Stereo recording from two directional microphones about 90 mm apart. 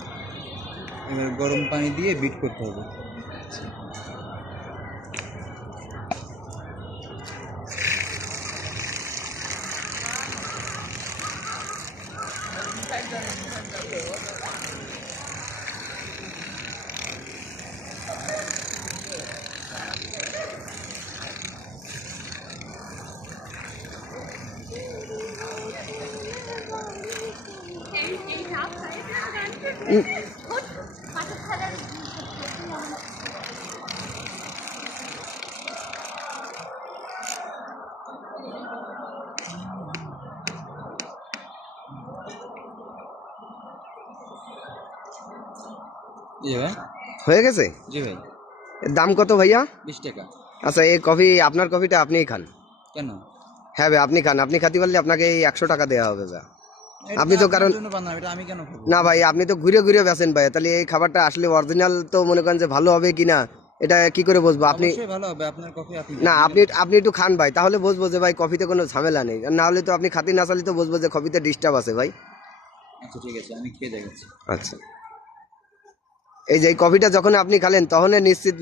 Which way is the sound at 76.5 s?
40° left (ahead or behind).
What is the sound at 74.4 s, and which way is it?
A man's voice, 35° left (ahead or behind).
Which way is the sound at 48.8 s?
30° left (ahead or behind).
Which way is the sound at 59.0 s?
30° left (ahead or behind).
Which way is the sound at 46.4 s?
90° right.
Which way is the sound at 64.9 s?
85° right.